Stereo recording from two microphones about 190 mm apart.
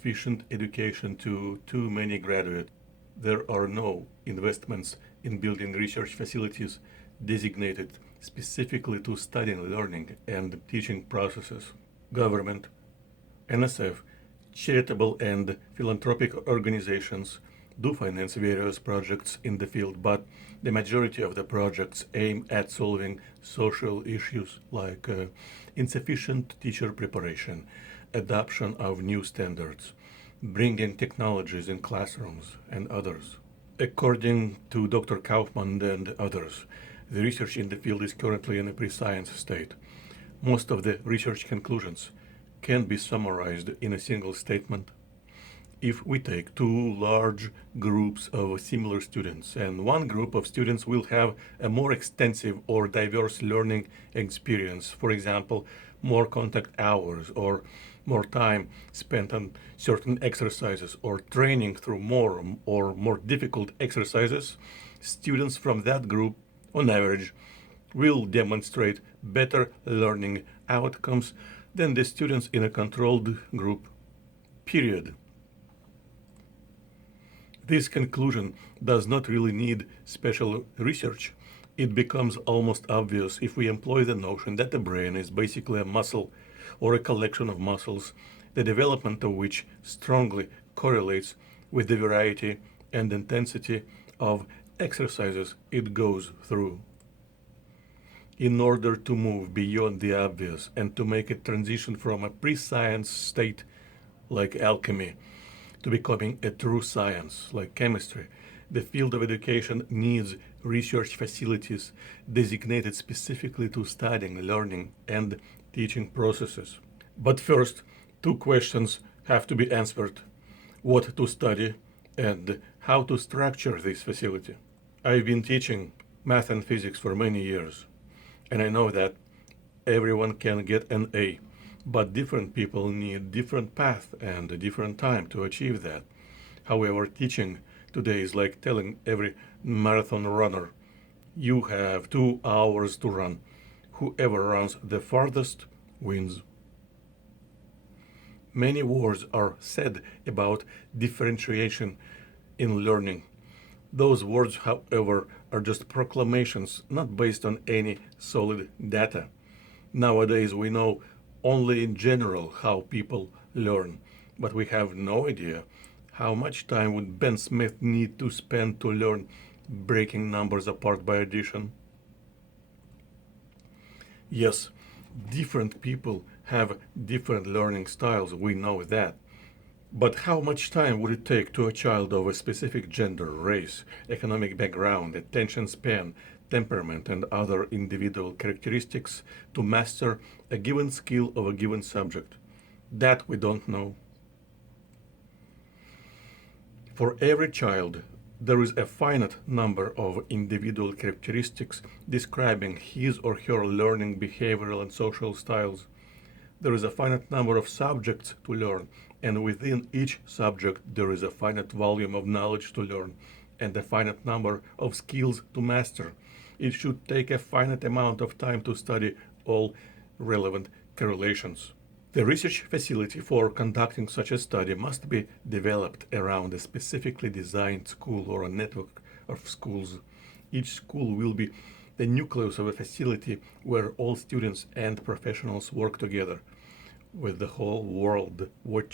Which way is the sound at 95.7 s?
50° right (ahead or behind).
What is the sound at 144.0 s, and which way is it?
Speech, 50° right (ahead or behind).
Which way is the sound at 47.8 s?
50° right (ahead or behind).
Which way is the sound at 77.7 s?
50° right (ahead or behind).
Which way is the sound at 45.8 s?
50° right (ahead or behind).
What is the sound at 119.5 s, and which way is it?
Speech, 50° right (ahead or behind).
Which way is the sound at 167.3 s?
50° right (ahead or behind).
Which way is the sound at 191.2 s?
45° right (ahead or behind).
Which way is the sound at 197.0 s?
50° right (ahead or behind).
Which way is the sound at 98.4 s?
50° right (ahead or behind).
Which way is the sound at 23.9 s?
55° right (ahead or behind).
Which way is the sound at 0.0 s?
50° right (ahead or behind).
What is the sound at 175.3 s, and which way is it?
Speech, 50° right (ahead or behind).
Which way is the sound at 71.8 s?
50° right (ahead or behind).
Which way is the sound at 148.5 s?
50° right (ahead or behind).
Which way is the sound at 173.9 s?
50° right (ahead or behind).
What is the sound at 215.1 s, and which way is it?
Speech, 50° right (ahead or behind).